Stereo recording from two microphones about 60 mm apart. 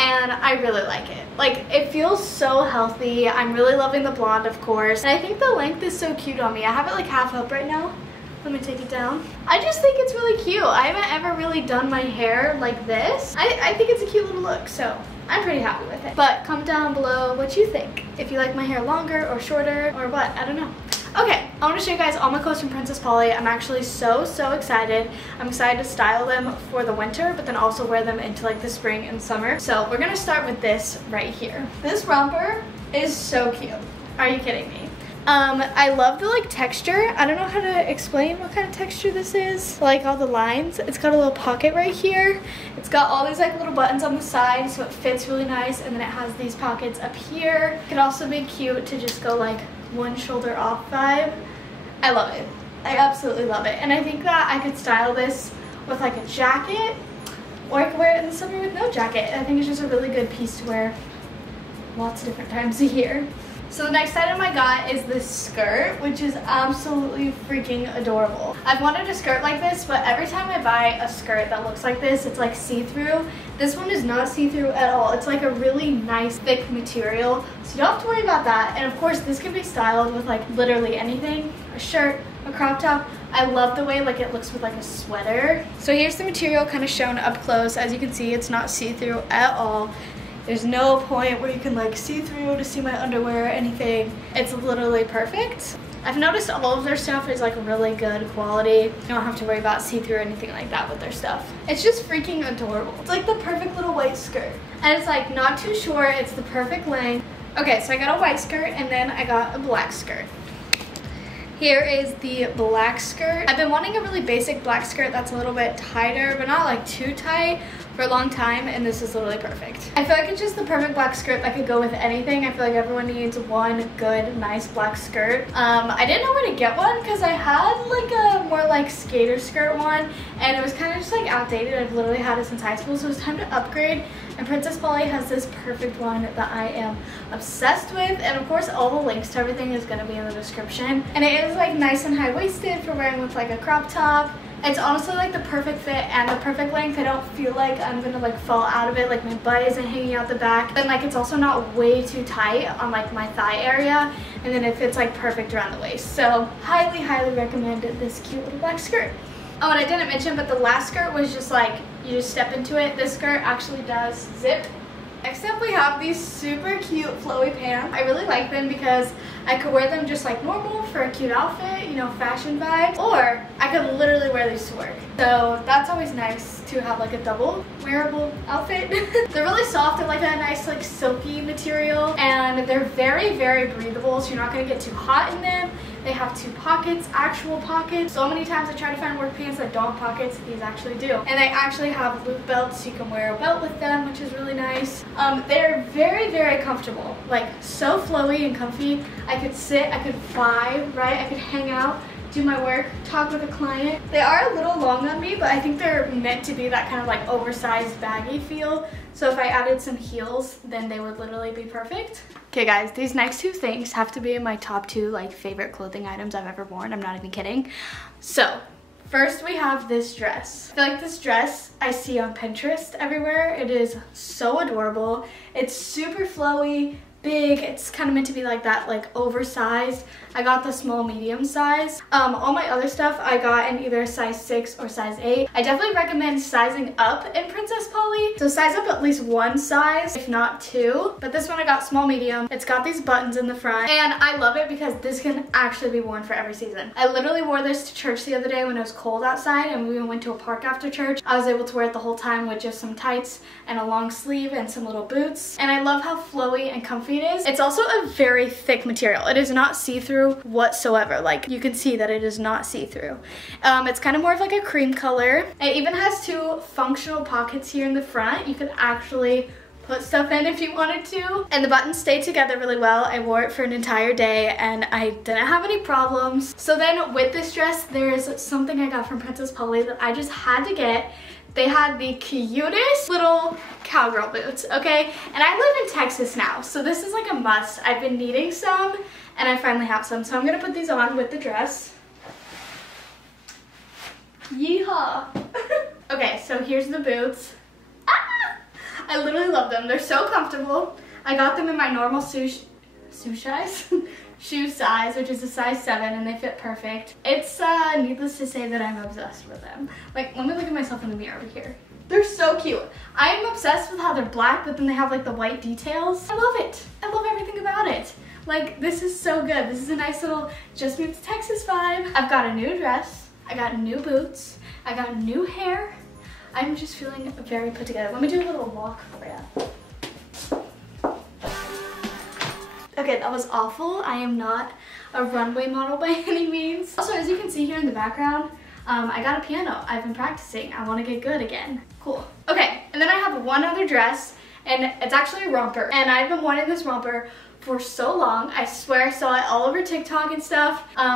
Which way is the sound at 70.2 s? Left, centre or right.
Centre.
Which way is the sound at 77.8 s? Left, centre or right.
Centre.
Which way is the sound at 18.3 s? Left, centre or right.
Centre.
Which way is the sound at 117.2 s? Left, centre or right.
Centre.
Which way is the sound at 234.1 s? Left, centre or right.
Centre.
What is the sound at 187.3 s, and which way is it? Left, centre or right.
A woman's voice, centre.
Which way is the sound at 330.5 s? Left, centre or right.
Centre.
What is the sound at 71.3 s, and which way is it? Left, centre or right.
A woman's voice, centre.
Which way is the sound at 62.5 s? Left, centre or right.
Centre.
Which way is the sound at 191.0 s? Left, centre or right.
Centre.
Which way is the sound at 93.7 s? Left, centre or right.
Centre.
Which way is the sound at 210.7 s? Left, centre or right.
Centre.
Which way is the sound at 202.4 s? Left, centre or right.
Centre.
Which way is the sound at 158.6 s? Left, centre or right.
Centre.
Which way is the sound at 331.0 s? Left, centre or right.
Centre.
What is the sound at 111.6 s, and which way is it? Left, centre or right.
A woman's voice, centre.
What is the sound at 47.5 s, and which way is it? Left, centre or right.
A woman's voice, centre.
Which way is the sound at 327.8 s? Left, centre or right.
Centre.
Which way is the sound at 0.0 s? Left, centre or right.
Centre.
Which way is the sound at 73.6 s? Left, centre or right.
Centre.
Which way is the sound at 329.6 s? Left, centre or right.
Centre.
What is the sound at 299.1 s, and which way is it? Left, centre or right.
A woman's voice, centre.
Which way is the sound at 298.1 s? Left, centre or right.
Centre.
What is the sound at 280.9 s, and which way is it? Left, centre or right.
A woman's voice, centre.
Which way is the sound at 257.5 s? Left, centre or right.
Centre.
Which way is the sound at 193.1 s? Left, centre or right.
Centre.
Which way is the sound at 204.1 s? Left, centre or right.
Centre.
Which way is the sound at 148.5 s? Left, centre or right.
Centre.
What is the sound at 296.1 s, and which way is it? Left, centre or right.
A woman's voice, centre.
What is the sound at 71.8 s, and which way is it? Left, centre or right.
A woman's voice, centre.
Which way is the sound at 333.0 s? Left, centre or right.
Centre.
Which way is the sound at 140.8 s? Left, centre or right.
Centre.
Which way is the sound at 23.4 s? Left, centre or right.
Centre.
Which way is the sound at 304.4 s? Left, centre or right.
Centre.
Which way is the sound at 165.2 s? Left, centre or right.
Centre.